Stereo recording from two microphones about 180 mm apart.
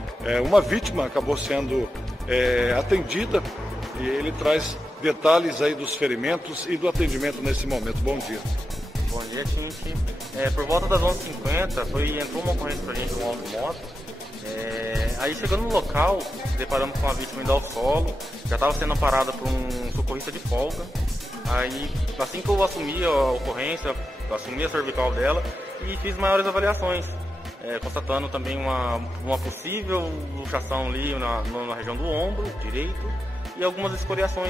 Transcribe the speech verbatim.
É, uma vítima acabou sendo é, atendida e ele traz detalhes aí dos ferimentos e do atendimento nesse momento. Bom dia. Bom dia, Tinti. É, por volta das onze e cinquenta foi, entrou uma ocorrência pra gente de um automóvel. É, aí chegando no local, deparamos com a vítima indo ao solo, já estava sendo parada por um socorrista de folga. Aí, assim que eu assumi a ocorrência, eu assumi a cervical dela e fiz maiores avaliações, é, constatando também uma, uma possível luxação ali na, na região do ombro direito e algumas escoriações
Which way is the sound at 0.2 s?
Centre (ahead or behind).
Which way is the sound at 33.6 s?
10° right (ahead or behind).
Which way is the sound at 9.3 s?
20° right (ahead or behind).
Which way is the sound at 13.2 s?
Centre (ahead or behind).